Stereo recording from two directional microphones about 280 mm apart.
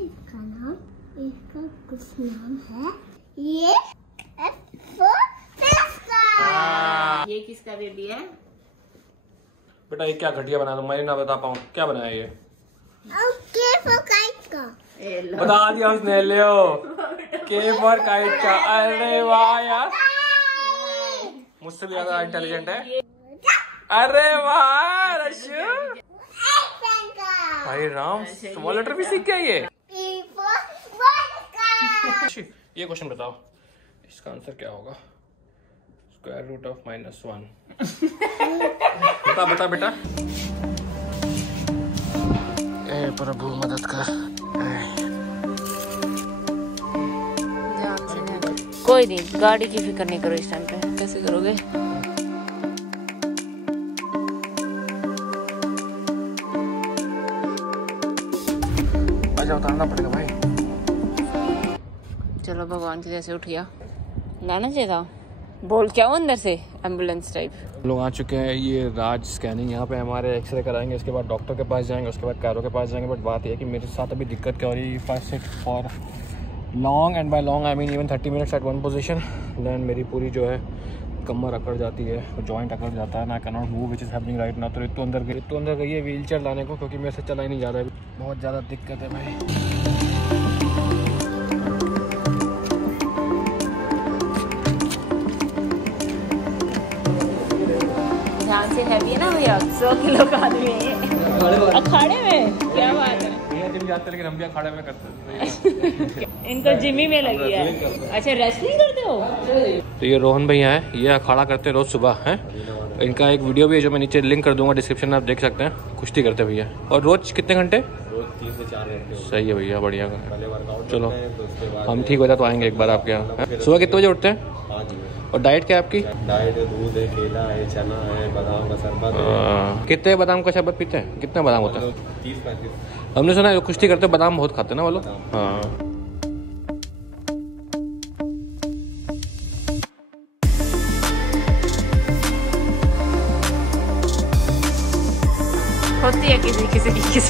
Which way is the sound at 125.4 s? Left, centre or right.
Centre.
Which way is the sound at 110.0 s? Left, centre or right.
Centre.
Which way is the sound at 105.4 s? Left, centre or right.
Centre.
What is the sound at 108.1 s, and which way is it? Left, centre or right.
A man's voice, centre.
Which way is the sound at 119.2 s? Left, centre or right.
Centre.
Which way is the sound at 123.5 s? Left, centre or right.
Centre.